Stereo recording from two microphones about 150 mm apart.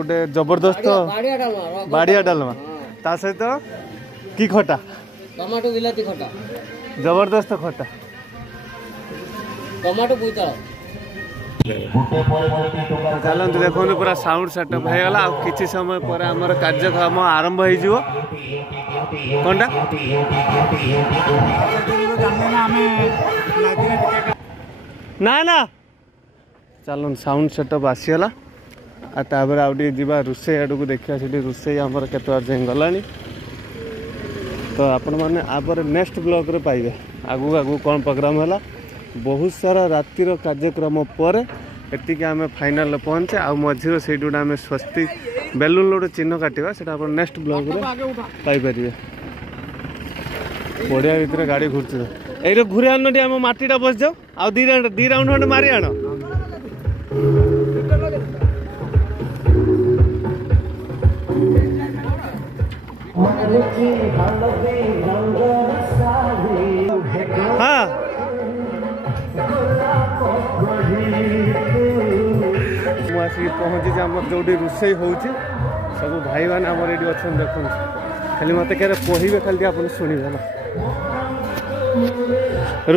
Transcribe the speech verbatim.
गोटे जबरदस्त बाड़िया डालमा ता सहित की खटा टमाटो बिलाती खटा जबरदस्त खटा टमाटो बोईताल चलते देखो पूरा साउंड सेटअप हो गला किसी समय पर आमर कार्यक्रम आरंभ हो कौनटा ना ना चल साउंड सेटअप आसीगला आपर आउ जा रोसे आड़ को देखा से रोसे आमर केत जाए गला तो आपण मैंने आपर नेक्स्ट ब्लॉग रे पाइबे आगू आगू कौन प्रोग्राम है बहुत सारा रातिर कार्यक्रम पर एतिक आम फाइनल पहुँचे आ मझीर से आम स्वस्ति बेलून गोटे चिन्ह काटा से नेक्स्ट ब्लॉग रे पाइपर बढ़िया भितर गाड़ी घूर्च ये घूरी आन आम मटीटा बस जाओ आ दी दी राउंड खंडे मारी आण हाँ मुझे पहुँची आम जो रोसे हो सब भाई मैंने आम ये अच्छा देख खाली मत क्या कहे खाली आप शुणे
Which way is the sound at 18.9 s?
90° left.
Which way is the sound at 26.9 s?
30° left (ahead or behind).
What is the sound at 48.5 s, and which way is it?
Speech, 45° left (ahead or behind).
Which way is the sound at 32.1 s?
10° left (ahead or behind).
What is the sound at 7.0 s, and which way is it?
Speech, 5° right (ahead or behind).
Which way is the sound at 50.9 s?
40° left (ahead or behind).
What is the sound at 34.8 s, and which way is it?
Speech, 45° left (ahead or behind).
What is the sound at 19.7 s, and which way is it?
A man's voice, 90° left.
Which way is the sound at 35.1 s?
55° left (ahead or behind).